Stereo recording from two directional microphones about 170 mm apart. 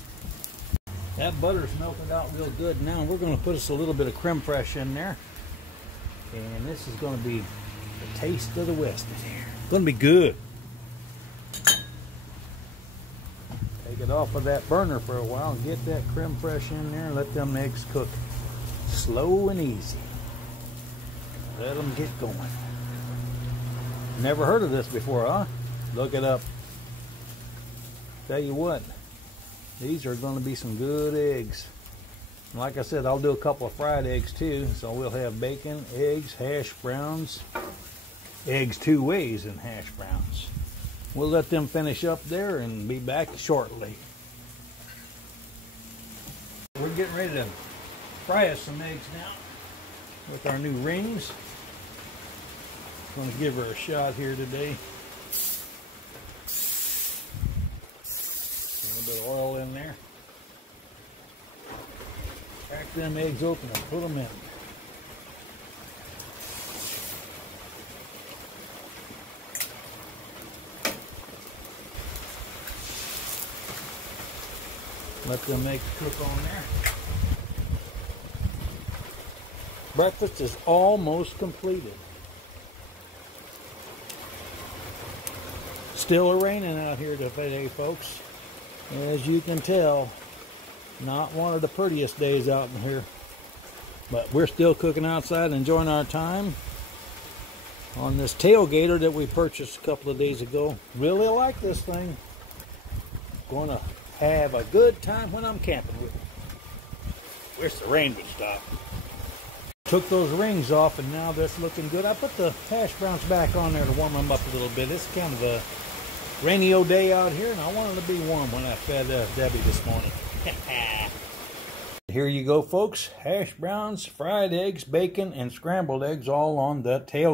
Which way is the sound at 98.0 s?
40° left (ahead or behind).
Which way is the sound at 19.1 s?
20° left (ahead or behind).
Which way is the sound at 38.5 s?
15° left (ahead or behind).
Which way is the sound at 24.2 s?
25° left (ahead or behind).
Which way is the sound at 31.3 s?
15° left (ahead or behind).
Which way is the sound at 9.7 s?
55° left (ahead or behind).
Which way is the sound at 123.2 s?
15° right (ahead or behind).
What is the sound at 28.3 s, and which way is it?
Speech, 25° left (ahead or behind).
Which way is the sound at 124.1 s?
Centre (ahead or behind).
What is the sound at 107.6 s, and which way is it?
Speech, 60° left (ahead or behind).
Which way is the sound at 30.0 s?
25° left (ahead or behind).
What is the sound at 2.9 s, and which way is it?
Speech, 55° left (ahead or behind).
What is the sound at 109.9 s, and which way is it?
Speech, 45° left (ahead or behind).